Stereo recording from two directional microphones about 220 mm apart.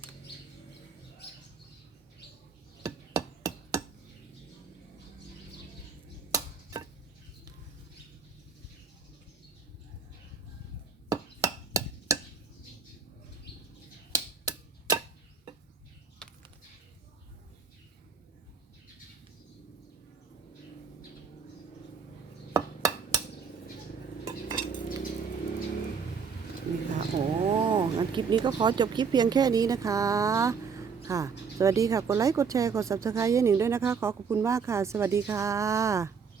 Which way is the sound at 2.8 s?
15° right (ahead or behind).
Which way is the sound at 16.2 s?
5° left (ahead or behind).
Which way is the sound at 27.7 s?
20° right (ahead or behind).